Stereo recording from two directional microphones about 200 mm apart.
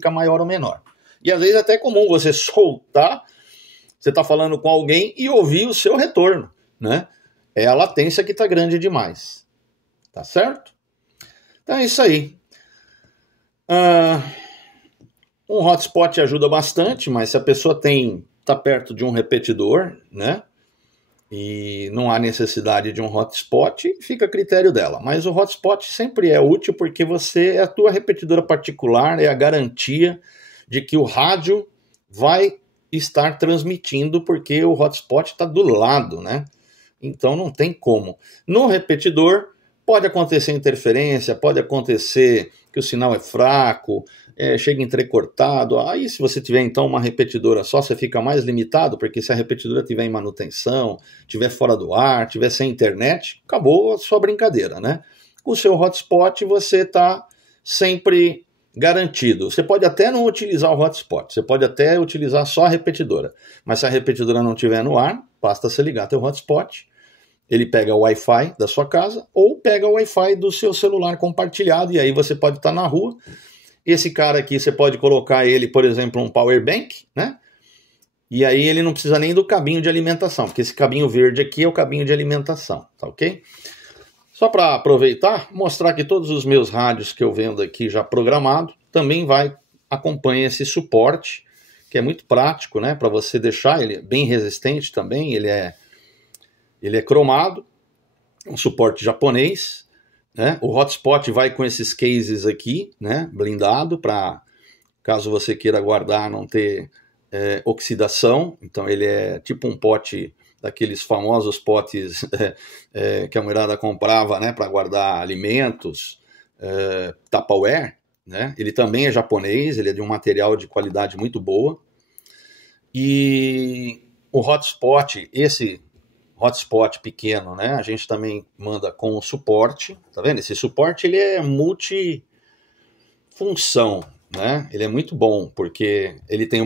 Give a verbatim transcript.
fica maior ou menor. E às vezes é até comum você soltar, você está falando com alguém e ouvir o seu retorno, né? É a latência que está grande demais. Tá certo? Então é isso aí. Uh, um hotspot ajuda bastante, mas se a pessoa tem, está perto de um repetidor, né? E não há necessidade de um hotspot, fica a critério dela. Mas o hotspot sempre é útil porque você é a tua repetidora particular, é a garantia de que o rádio vai estar transmitindo, porque o hotspot está do lado, né? Então não tem como. No repetidor pode acontecer interferência, pode acontecer que o sinal é fraco, é, chega entrecortado. Aí se você tiver então uma repetidora só, você fica mais limitado, porque se a repetidora estiver em manutenção, estiver fora do ar, estiver sem internet, acabou a sua brincadeira, né? Com o seu hotspot você está sempre garantido. Você pode até não utilizar o hotspot, você pode até utilizar só a repetidora, mas se a repetidora não estiver no ar, basta você ligar teu hotspot, ele pega o Wi-Fi da sua casa ou pega o Wi-Fi do seu celular compartilhado, e aí você pode estar na rua. Esse cara aqui, você pode colocar ele, por exemplo, um power bank, né? E aí ele não precisa nem do cabinho de alimentação, porque esse cabinho verde aqui é o cabinho de alimentação, tá ok? Só para aproveitar, mostrar que todos os meus rádios que eu vendo aqui já programado, também vai acompanhar esse suporte, que é muito prático, né? Para você deixar ele bem resistente também, ele é, ele é cromado, um suporte japonês, né? O hotspot vai com esses cases aqui, né? Blindado, para caso você queira guardar, não ter é, oxidação. Então ele é tipo um pote, daqueles famosos potes é, é, que a mulherada comprava, né, para guardar alimentos, é, Tupperware, né? Ele também é japonês, ele é de um material de qualidade muito boa. E o hotspot, esse hotspot pequeno, né, a gente também manda com o suporte, tá vendo? Esse suporte ele é multifunção, né? Ele é muito bom, porque ele tem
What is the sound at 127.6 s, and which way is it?
Speech, 15° right (ahead or behind).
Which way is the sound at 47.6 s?
15° right (ahead or behind).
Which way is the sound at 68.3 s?
15° right (ahead or behind).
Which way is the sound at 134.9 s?
10° right (ahead or behind).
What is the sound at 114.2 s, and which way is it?
Speech, 20° right (ahead or behind).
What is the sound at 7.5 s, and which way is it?
Speech, 15° right (ahead or behind).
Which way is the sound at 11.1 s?
15° right (ahead or behind).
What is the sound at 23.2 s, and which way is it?
Speech, 15° right (ahead or behind).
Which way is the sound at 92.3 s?
15° right (ahead or behind).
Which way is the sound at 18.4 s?
25° right (ahead or behind).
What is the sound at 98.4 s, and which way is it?
Speech, 10° right (ahead or behind).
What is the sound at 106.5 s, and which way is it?
Speech, 10° right (ahead or behind).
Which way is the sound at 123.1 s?
40° left (ahead or behind).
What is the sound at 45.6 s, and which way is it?
Speech, 20° right (ahead or behind).